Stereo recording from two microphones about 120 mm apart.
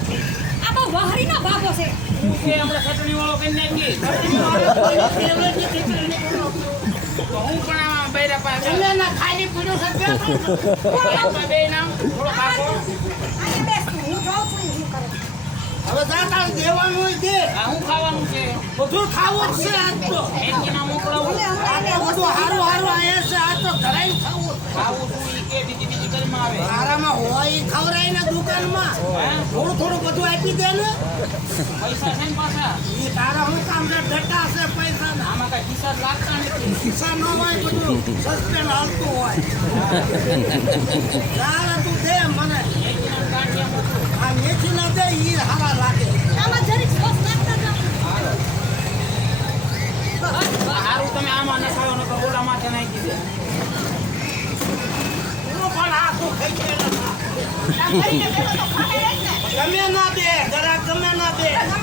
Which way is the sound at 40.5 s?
30° left (ahead or behind).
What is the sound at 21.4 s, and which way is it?
Chatter, 15° right (ahead or behind).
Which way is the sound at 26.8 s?
20° right (ahead or behind).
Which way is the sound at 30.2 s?
15° right (ahead or behind).